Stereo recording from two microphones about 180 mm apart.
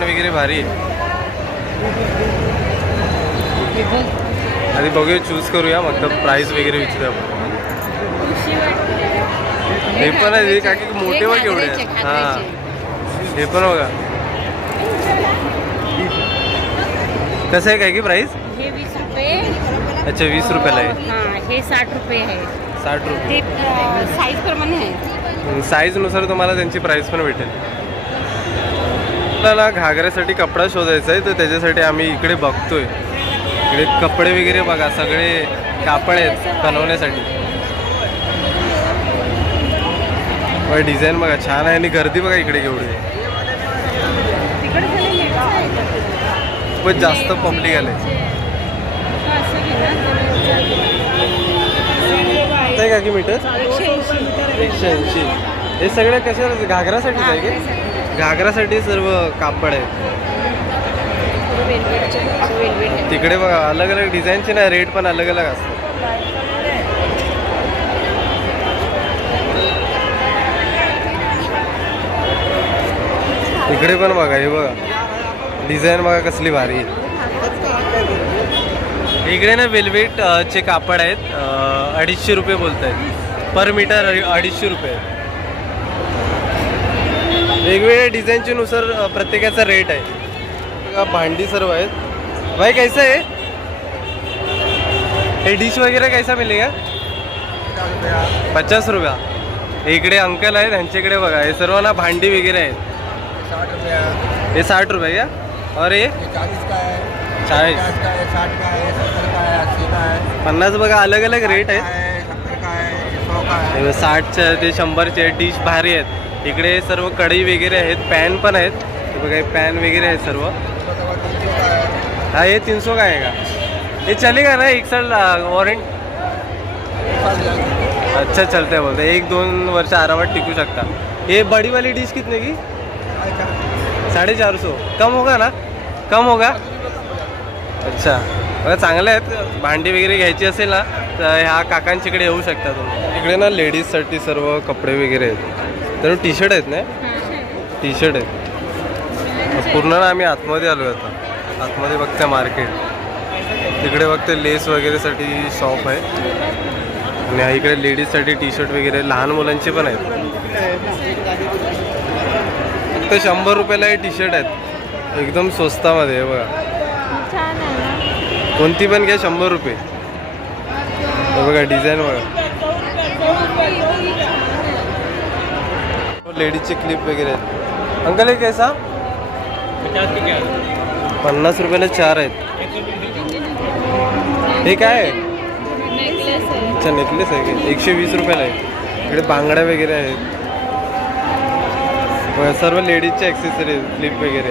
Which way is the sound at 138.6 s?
5° right (ahead or behind).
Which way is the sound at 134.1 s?
15° left (ahead or behind).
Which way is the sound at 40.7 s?
Centre (ahead or behind).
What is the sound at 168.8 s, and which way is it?
Speech, centre (ahead or behind).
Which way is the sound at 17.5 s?
15° right (ahead or behind).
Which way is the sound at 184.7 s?
10° right (ahead or behind).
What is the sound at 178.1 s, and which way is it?
Speech, 10° right (ahead or behind).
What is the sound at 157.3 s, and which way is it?
Speech, 15° right (ahead or behind).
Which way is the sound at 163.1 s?
Centre (ahead or behind).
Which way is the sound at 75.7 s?
10° right (ahead or behind).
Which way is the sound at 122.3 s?
15° right (ahead or behind).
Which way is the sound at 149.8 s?
Centre (ahead or behind).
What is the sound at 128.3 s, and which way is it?
Speech, 15° right (ahead or behind).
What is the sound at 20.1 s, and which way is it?
Speech, 10° right (ahead or behind).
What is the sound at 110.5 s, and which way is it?
Speech, 10° left (ahead or behind).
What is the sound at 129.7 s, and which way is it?
Speech, 20° right (ahead or behind).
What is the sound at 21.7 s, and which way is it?
Speech, 75° right (ahead or behind).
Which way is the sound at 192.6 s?
5° right (ahead or behind).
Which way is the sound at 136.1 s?
5° right (ahead or behind).